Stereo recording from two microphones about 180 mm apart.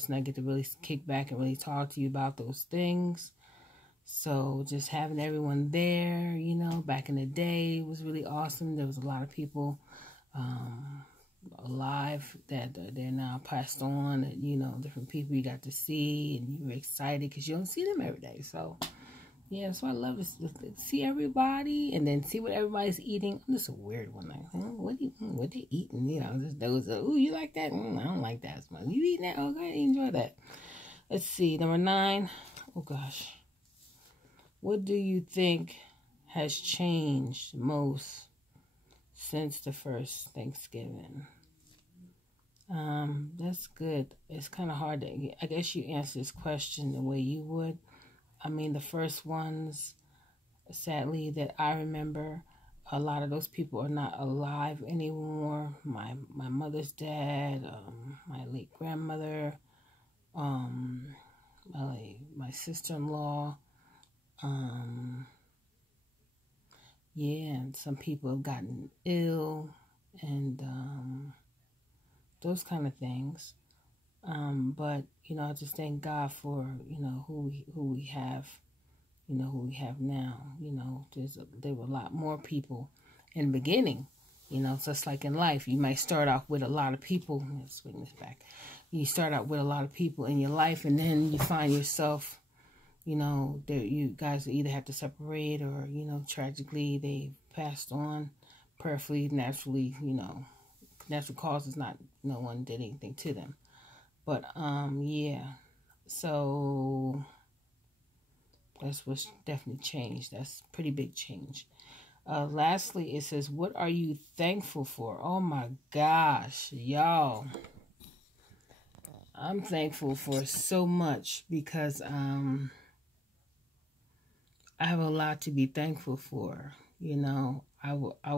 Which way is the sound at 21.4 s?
50° right (ahead or behind).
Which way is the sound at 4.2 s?
45° right (ahead or behind).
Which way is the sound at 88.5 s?
55° right (ahead or behind).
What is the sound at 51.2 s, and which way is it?
Speech, 45° right (ahead or behind).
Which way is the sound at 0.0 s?
50° right (ahead or behind).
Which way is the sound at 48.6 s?
45° right (ahead or behind).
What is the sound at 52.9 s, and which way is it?
Speech, 45° right (ahead or behind).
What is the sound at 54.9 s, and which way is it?
Speech, 5° right (ahead or behind).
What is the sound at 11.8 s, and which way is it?
Speech, 50° right (ahead or behind).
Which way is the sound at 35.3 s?
40° right (ahead or behind).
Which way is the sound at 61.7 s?
45° right (ahead or behind).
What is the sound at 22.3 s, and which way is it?
Speech, 55° right (ahead or behind).